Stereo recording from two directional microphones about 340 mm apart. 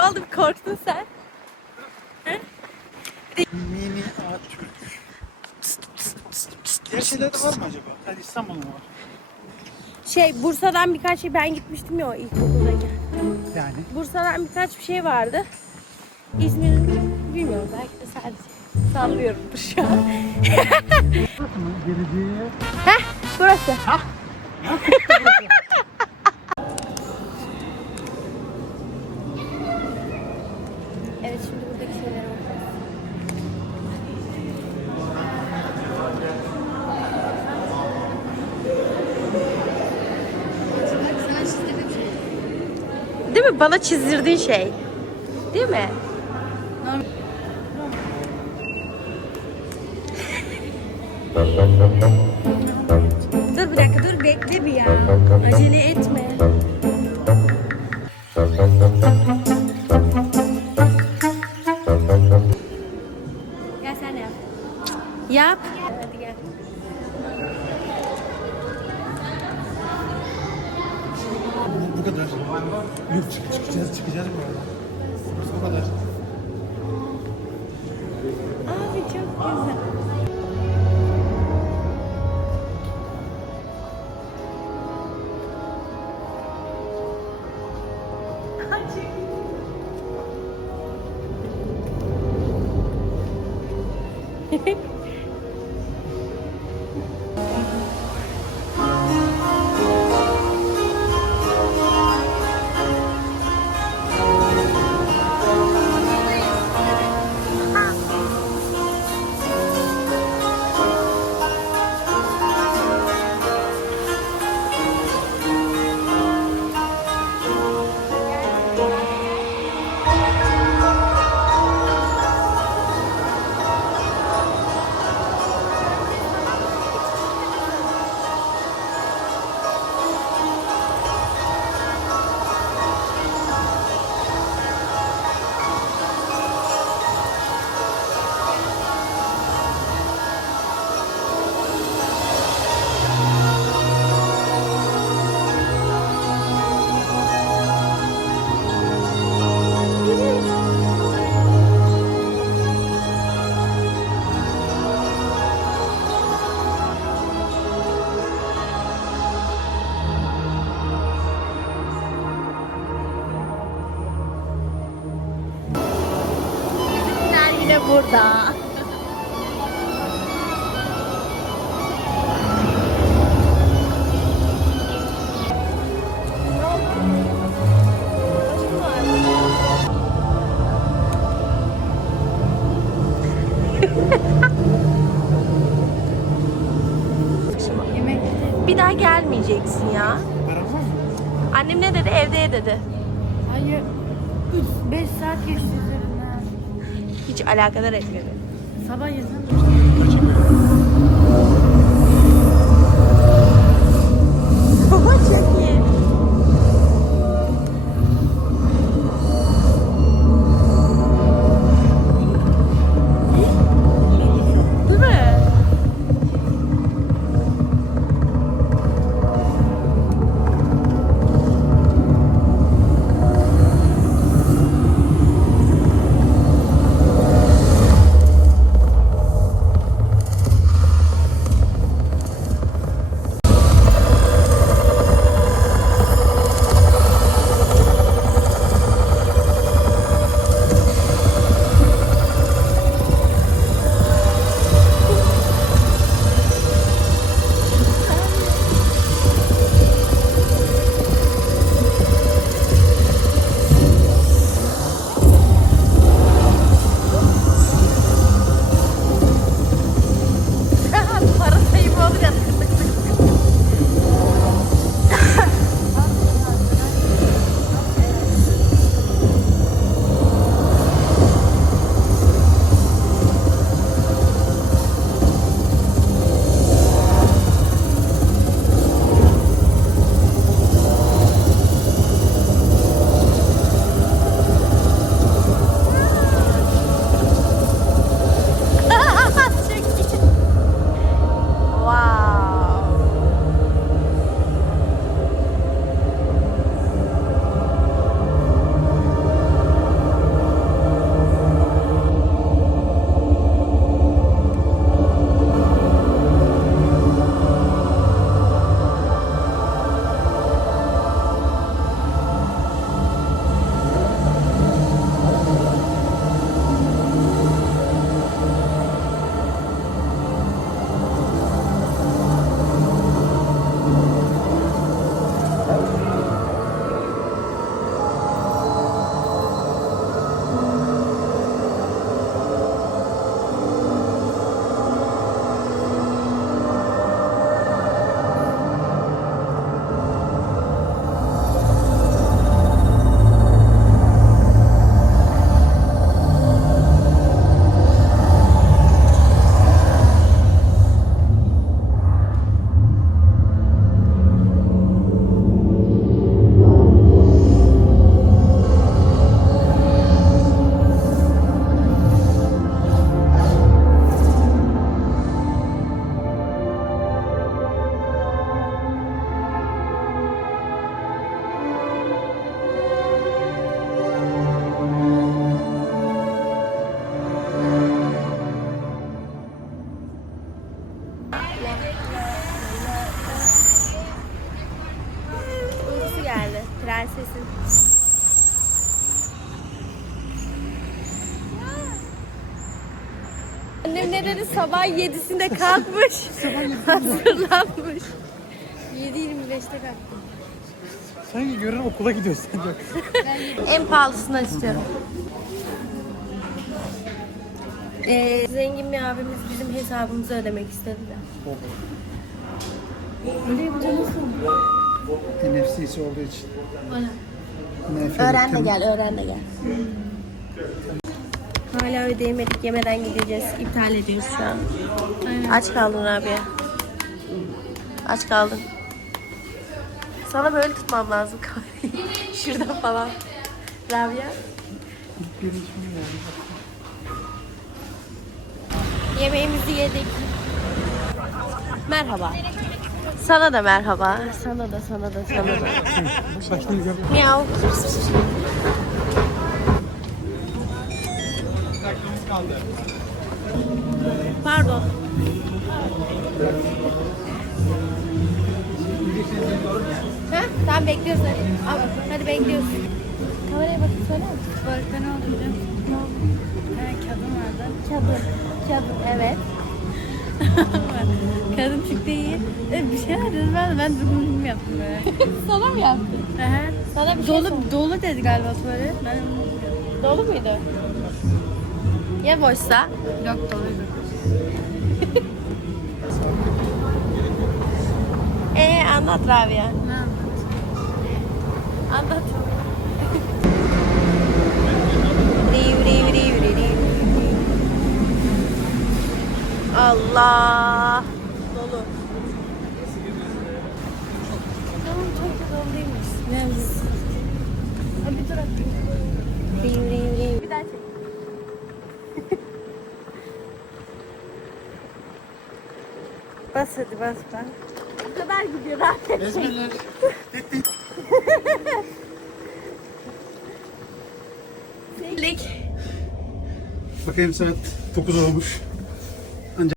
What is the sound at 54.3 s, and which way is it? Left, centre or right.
Speech, left.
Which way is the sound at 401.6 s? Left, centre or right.
Centre.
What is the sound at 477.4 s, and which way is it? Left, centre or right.
Speech, centre.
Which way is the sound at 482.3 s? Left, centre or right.
Right.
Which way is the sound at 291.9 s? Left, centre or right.
Centre.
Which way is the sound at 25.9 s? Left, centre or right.
Centre.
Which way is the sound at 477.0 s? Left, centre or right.
Centre.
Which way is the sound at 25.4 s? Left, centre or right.
Left.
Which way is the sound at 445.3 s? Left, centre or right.
Left.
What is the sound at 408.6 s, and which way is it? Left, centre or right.
A woman's voice, centre.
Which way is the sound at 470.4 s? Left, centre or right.
Centre.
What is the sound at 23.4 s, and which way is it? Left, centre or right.
Speech, centre.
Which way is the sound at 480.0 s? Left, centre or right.
Centre.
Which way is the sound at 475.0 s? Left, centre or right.
Centre.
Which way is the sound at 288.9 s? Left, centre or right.
Centre.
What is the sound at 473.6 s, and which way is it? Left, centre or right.
Speech, centre.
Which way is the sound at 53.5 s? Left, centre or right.
Centre.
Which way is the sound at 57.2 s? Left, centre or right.
Centre.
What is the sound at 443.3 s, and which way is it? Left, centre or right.
A woman's voice, centre.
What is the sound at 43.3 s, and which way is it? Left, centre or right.
A woman's voice, centre.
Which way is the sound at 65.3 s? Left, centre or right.
Right.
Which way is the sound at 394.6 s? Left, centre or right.
Centre.